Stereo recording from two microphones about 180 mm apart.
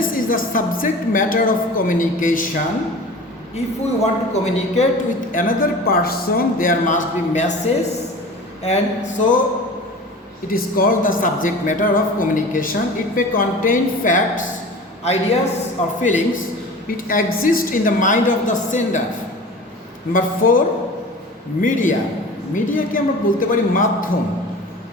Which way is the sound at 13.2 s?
50° left (ahead or behind).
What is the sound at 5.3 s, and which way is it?
Speech, 50° left (ahead or behind).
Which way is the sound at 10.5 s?
55° left (ahead or behind).